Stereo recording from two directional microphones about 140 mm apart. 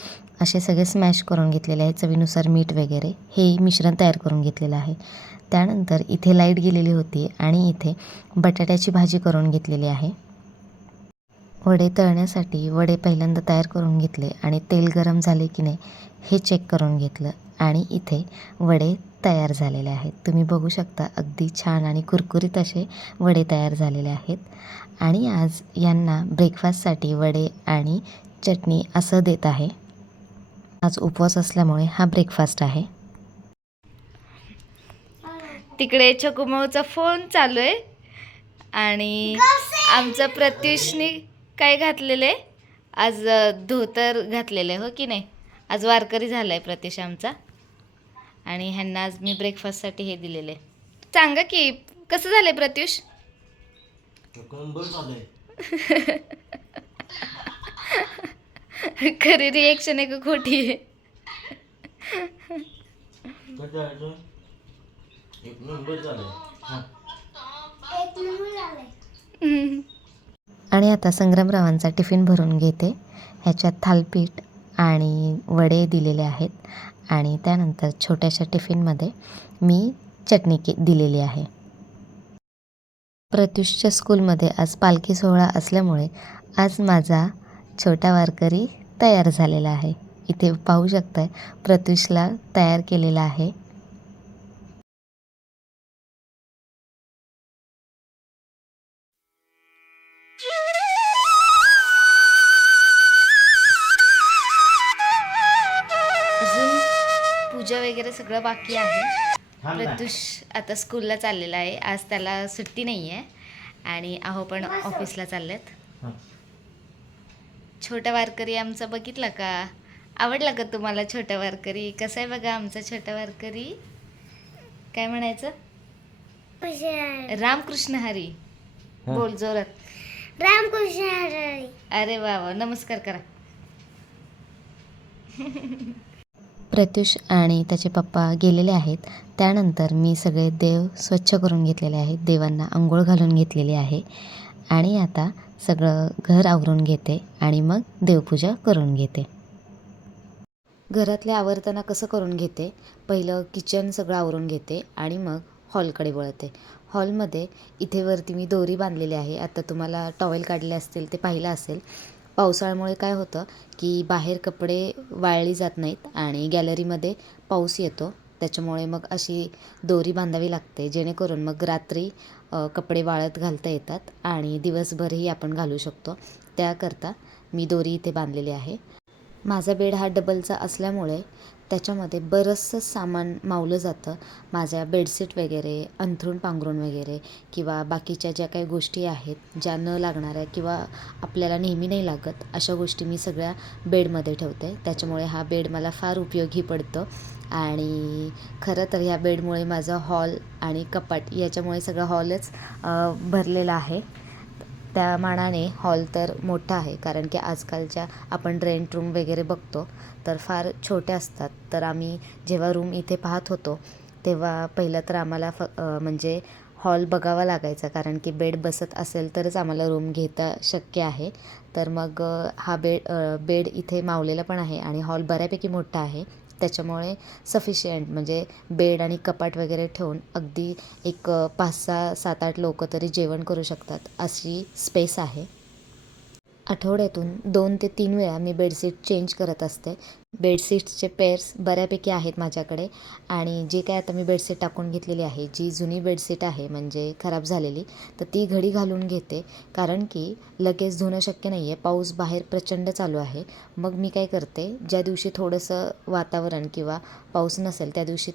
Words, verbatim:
असे सगळे स्मॅश करून घेतलेले आहे, चवीनुसार मीठ वगैरे हे मिश्रण तयार करून घेतलेलं आहे. त्यानंतर इथे लाईट गेलेली होती आणि इथे बटाट्याची भाजी करून घेतलेली आहे. वडे तळण्यासाठी वडे पहिल्यांदा तयार करून घेतले आणि तेल गरम झाले की नाही हे चेक करून घेतलं आणि इथे वडे तयार झालेले आहेत. तुम्ही बघू शकता अगदी छान आणि कुरकुरीत असे वडे तयार झालेले आहेत. आणि आज यांना ब्रेकफास्टसाठी वडे आणि चटणी असं देत आहे. आज उपवास असल्यामुळे हा ब्रेकफास्ट आहे. तिकडे छकुमऊचा फोन चालू आहे आणि आमचा प्रत्युषनी काय घातलेले आज धोतर घातलेले हो की नाही. आज वारकरी झाला आहे प्रत्युष आमचा आणि ह्यांना आज मी ब्रेकफास्टसाठी हे दिलेले. सांगा की कसं झालंय प्रत्युष. खरी रिएक्शन आहे का खोटी आहे. आणि आता संग्रामरावांचा टिफिन भरून घेते. ह्याच्यात थालपीठ आणि वडे दिलेले आहेत आणि त्यानंतर छोट्याशा टिफिनमध्ये मी चटणी के दिलेली आहे. प्रत्युषच्या स्कूलमध्ये आज पालखी सोहळा असल्यामुळे आज माझा छोटा वारकरी तयार झालेला आहे. इथे पाहू शकताय प्रत्युषला तयार केलेला आहे. अजून पूजा वगैरे सगळं बाकी आहे. प्रत्युष आता स्कूलला चाललेला आहे. आज त्याला सुट्टी नाही आहे आणि आहो पण ऑफिसला चाललेत. छोटा वारकरी आमचा बघितला का. आवडला का तुम्हाला छोटा वारकरी. कसा आहे बघा आमचा छोटा वारकरी. काय म्हणायचं. रामकृष्ण हरी बोल जोरात. रामकृष्ण हरी. अरे वा वा नमस्कार करा. प्रत्युष आणि त्याचे पप्पा गेलेले आहेत. त्यानंतर मी सगळे देव स्वच्छ करून घेतलेले आहेत. देवांना अंघोळ घालून घेतलेली आहे आणि आता सगळं घर आवरून घेते आणि मग देवपूजा करून घेते. घरातल्या आवरताना कसं करून घेते. पहिलं किचन सगळं आवरून घेते आणि मग हॉलकडे वळते. हॉलमध्ये इथे वरती मी दोरी बांधलेली आहे. आता तुम्हाला टॉवेल काढले असतील ते पाहिलं असेल. पावसाळ्यामुळे काय होतं की बाहेर कपडे वाळली जात नाहीत आणि गॅलरीमध्ये पाऊस येतो. त्याच्यामुळे मग अशी दोरी बांधावी लागते जेणेकरून मग रात्री कपडे वाळत घालता येतात आणि दिवसभरही आपण घालू शकतो. त्याकरता मी दोरी इथे बांधलेली आहे. माझा बेड हा डबलचा असल्यामुळे त्याच्यामध्ये बरंचसं सामान मावलं जातं. माझ्या बेडशीट वगैरे अंथरूण पांघरूण वगैरे किंवा बाकीच्या ज्या काही गोष्टी आहेत ज्या न लागणाऱ्या किंवा आपल्याला नेहमी नाही लागत अशा गोष्टी मी सगळ्या बेडमध्ये ठेवते. त्याच्यामुळे हा बेड मला फार उपयोगी पडतो आणि खरं तर ह्या बेडमुळे माझा हॉल आणि कपाट याच्यामुळे सगळं हॉलच भरलेला आहे. त्या मानाने हॉल तर मोठा आहे कारण की आजकालच्या आपण रेंट रूम वगैरे बघतो तर फार छोट्या असतात. तर आम्ही जेव्हा रूम इथे पाहत होतो तेव्हा पहिलं तर आम्हाला फ म्हणजे हॉल बघावा लागायचा कारण की बेड बसत असेल तरच आम्हाला रूम घेता शक्य आहे. तर मग हा बेड बेड इथे मावलेला पण आहे आणि हॉल बऱ्यापैकी मोठा आहे. त्याच्यामुळे सफिशियंट म्हणजे बेड आणि कपाट वगैरे ठेवून अगदी एक पाच सहा सात आठ लोक तरी जेवण करू शकतात अशी स्पेस आहे. आठवड्यातून दोन ते तीन वेळा मी बेडशीट चेंज करत असते. बेडशीट्सचे पेअर्स बऱ्यापैकी आहेत माझ्याकडे आणि जे काय आता मी बेडशीट टाकून घेतलेली आहे जी जुनी बेडशीट आहे म्हणजे खराब झालेली तर ती घडी घालून घेते कारण की लगेच धुणं शक्य नाही आहे. पाऊस बाहेर प्रचंड चालू आहे. मग मी काय करते ज्या दिवशी थोडंसं वातावरण किंवा पाऊस नसेल त्या दिवशी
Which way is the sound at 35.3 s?
5° left (ahead or behind).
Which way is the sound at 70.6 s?
30° right (ahead or behind).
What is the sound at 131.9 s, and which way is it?
A woman's voice, 5° right (ahead or behind).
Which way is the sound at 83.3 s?
30° right (ahead or behind).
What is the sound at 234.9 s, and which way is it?
A woman's voice, 30° right (ahead or behind).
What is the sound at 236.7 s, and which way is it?
A woman's voice, 30° right (ahead or behind).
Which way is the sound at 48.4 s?
5° left (ahead or behind).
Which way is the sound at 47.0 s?
5° left (ahead or behind).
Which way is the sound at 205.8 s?
20° right (ahead or behind).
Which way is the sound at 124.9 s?
Centre (ahead or behind).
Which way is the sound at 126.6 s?
15° left (ahead or behind).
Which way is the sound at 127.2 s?
5° right (ahead or behind).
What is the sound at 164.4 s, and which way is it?
A woman's voice, 30° right (ahead or behind).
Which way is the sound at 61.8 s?
Centre (ahead or behind).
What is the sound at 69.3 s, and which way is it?
Speech, centre (ahead or behind).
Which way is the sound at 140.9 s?
25° right (ahead or behind).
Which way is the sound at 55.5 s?
Centre (ahead or behind).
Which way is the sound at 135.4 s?
5° right (ahead or behind).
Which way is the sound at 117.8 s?
5° left (ahead or behind).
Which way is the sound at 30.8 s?
30° right (ahead or behind).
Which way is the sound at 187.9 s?
30° right (ahead or behind).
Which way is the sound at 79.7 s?
25° right (ahead or behind).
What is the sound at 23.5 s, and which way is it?
A woman's voice, 35° right (ahead or behind).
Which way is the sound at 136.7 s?
30° right (ahead or behind).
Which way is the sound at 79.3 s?
15° right (ahead or behind).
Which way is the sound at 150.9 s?
30° right (ahead or behind).